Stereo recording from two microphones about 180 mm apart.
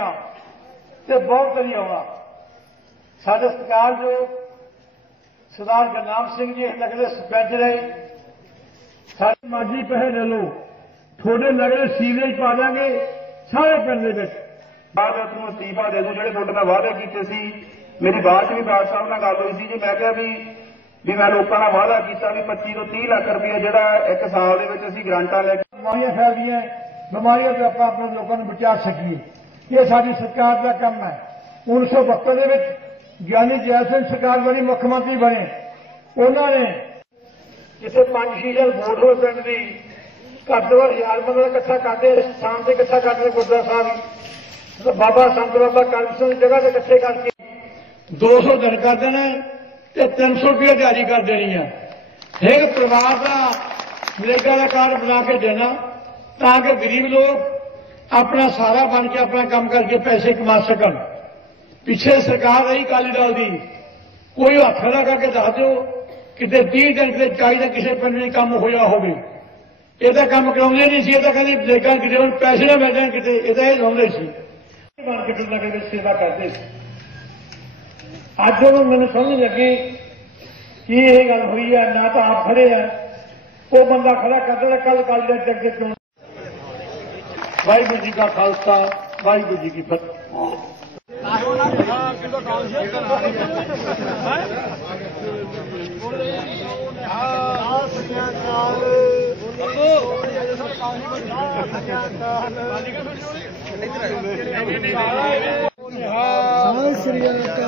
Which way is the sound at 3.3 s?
15° left (ahead or behind).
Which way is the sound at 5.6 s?
20° left (ahead or behind).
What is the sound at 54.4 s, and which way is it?
A man's voice, 40° left (ahead or behind).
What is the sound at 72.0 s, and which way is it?
A man's voice, 35° left (ahead or behind).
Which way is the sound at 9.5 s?
15° left (ahead or behind).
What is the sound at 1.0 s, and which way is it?
A man's voice, 20° left (ahead or behind).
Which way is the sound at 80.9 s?
45° right (ahead or behind).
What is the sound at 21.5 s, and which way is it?
A man's voice, 15° left (ahead or behind).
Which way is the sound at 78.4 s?
45° right (ahead or behind).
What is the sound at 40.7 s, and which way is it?
A man's voice, 15° left (ahead or behind).